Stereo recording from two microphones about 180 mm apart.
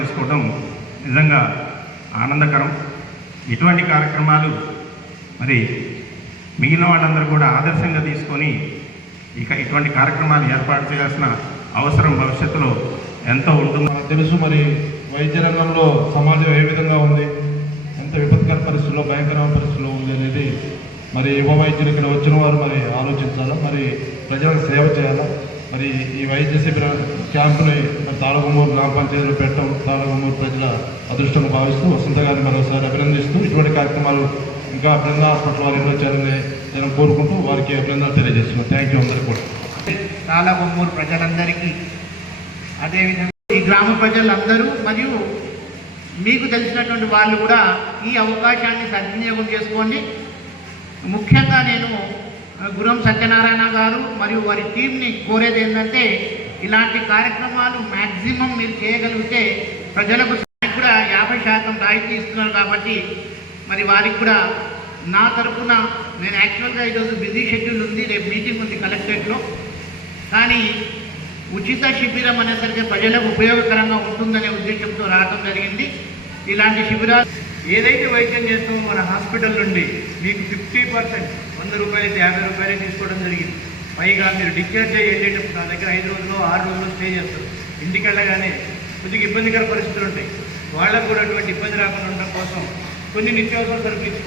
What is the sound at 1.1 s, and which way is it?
A man's voice, 55° left (ahead or behind).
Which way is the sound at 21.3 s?
50° left (ahead or behind).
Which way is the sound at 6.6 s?
55° left (ahead or behind).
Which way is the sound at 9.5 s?
55° left (ahead or behind).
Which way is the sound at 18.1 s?
50° left (ahead or behind).